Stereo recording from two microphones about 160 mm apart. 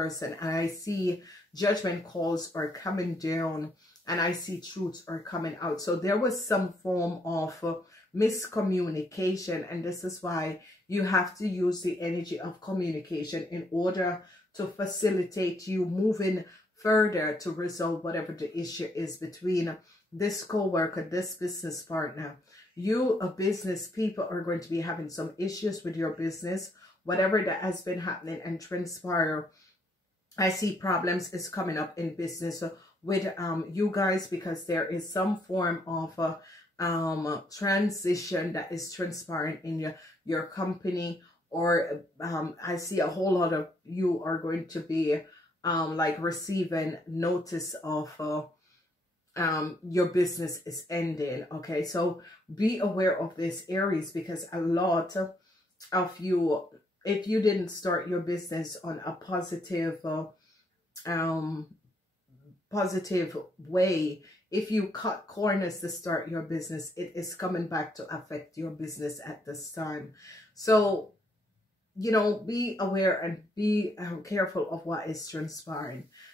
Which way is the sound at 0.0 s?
20° left (ahead or behind).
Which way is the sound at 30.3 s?
20° left (ahead or behind).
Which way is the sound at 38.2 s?
20° left (ahead or behind).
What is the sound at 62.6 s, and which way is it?
Speech, 20° left (ahead or behind).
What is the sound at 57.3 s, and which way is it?
Speech, 25° left (ahead or behind).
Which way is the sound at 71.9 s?
20° left (ahead or behind).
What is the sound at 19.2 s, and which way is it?
Speech, 20° left (ahead or behind).